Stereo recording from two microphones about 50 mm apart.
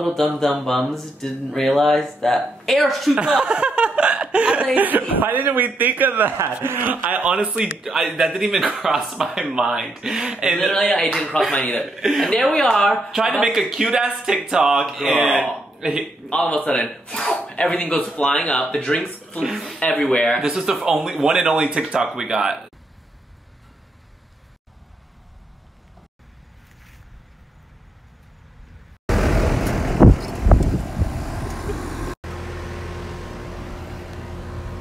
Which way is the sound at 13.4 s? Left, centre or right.
Centre.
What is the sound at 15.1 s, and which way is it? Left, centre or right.
Speech, centre.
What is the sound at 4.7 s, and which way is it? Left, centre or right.
Speech, right.